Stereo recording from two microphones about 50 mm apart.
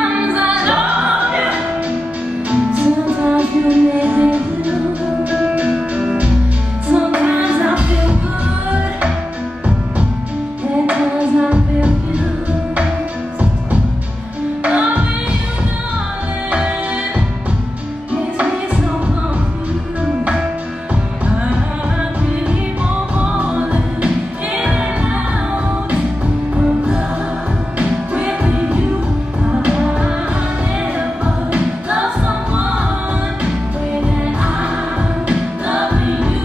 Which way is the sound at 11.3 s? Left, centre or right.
Right.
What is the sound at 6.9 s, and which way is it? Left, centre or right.
Music, right.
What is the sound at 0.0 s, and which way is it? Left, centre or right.
Music, right.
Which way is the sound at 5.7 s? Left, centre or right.
Centre.